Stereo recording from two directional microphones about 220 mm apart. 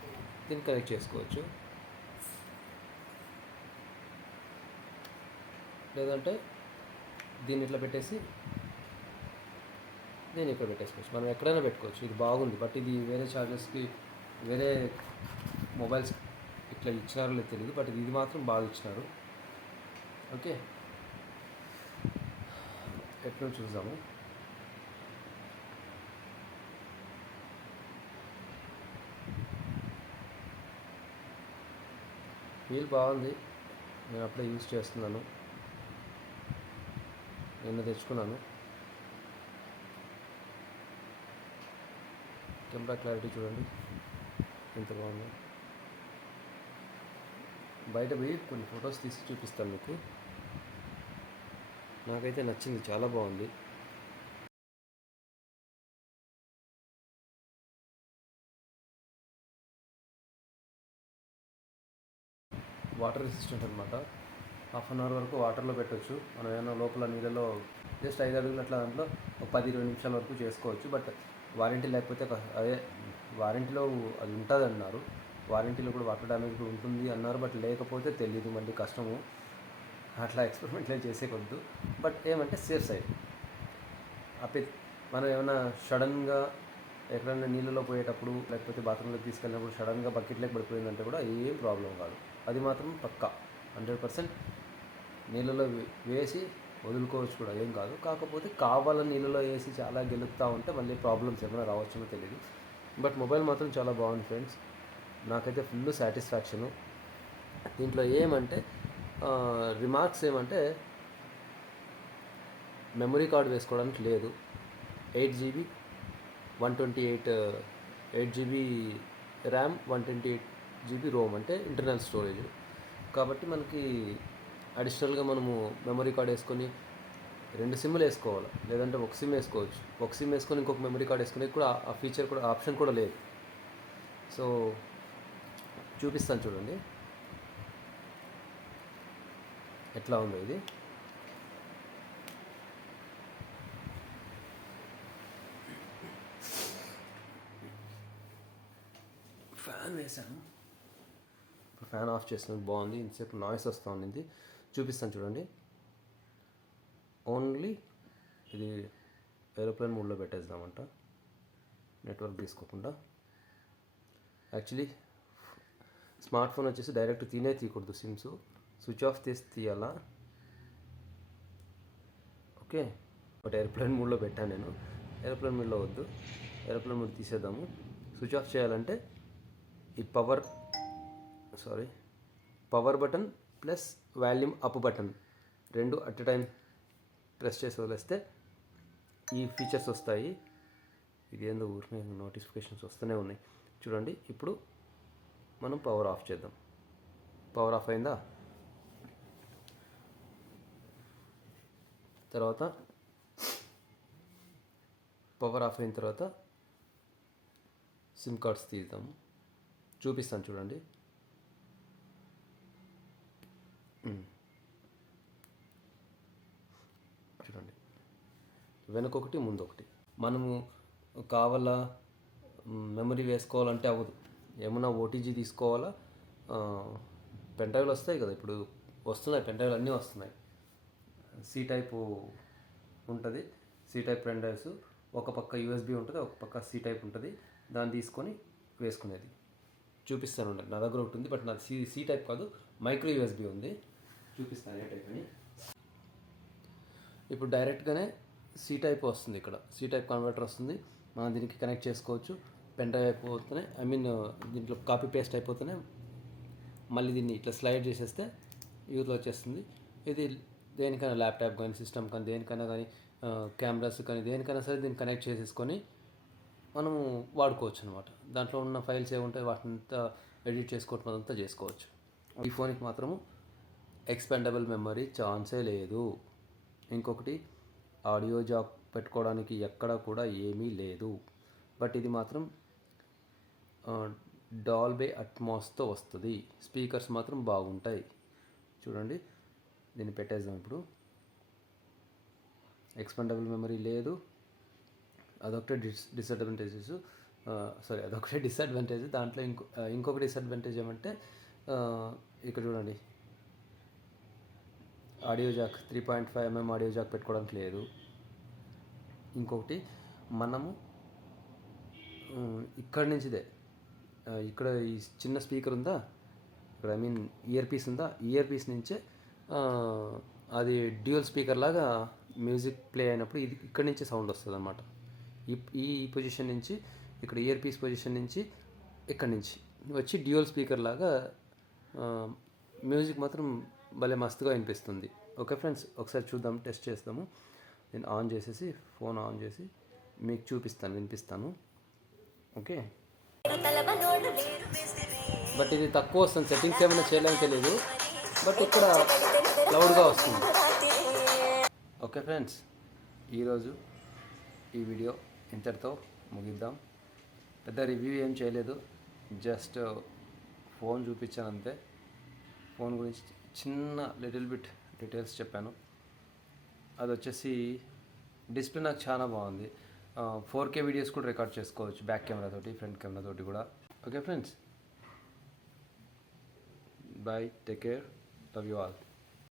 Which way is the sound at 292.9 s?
15° left (ahead or behind).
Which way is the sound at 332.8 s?
20° left (ahead or behind).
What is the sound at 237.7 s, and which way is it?
Speech, 10° left (ahead or behind).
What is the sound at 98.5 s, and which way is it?
A man's voice, 15° left (ahead or behind).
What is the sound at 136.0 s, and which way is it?
Speech, 10° left (ahead or behind).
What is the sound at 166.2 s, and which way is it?
Speech, 15° left (ahead or behind).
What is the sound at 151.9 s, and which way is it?
Speech, 15° left (ahead or behind).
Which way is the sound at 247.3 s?
20° left (ahead or behind).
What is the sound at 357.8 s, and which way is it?
Speech, centre (ahead or behind).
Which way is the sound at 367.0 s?
Centre (ahead or behind).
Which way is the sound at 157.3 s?
15° left (ahead or behind).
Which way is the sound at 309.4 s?
15° left (ahead or behind).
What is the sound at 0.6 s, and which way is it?
Speech, 25° left (ahead or behind).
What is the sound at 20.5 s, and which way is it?
Speech, 20° left (ahead or behind).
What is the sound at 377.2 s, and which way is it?
Speech, centre (ahead or behind).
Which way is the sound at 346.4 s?
10° right (ahead or behind).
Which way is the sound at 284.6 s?
15° left (ahead or behind).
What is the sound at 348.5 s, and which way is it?
Music, 15° left (ahead or behind).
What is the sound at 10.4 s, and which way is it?
Speech, 25° left (ahead or behind).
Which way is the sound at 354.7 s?
Centre (ahead or behind).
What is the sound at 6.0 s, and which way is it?
Speech, 25° left (ahead or behind).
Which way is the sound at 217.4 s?
20° left (ahead or behind).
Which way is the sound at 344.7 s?
10° right (ahead or behind).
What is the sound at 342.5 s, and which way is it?
Speech, 15° left (ahead or behind).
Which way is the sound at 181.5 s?
10° left (ahead or behind).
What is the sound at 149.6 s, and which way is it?
Speech, 10° left (ahead or behind).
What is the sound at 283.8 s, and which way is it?
Speech, 20° left (ahead or behind).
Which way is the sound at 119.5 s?
20° left (ahead or behind).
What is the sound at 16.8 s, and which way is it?
Speech, 25° left (ahead or behind).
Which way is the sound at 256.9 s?
25° left (ahead or behind).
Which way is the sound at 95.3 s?
15° left (ahead or behind).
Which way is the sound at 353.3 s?
Centre (ahead or behind).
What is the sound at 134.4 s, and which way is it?
Speech, 15° left (ahead or behind).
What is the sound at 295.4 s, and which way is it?
Speech, 15° left (ahead or behind).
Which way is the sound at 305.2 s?
20° left (ahead or behind).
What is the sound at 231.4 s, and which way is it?
Speech, 10° left (ahead or behind).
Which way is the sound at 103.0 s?
20° left (ahead or behind).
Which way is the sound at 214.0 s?
15° left (ahead or behind).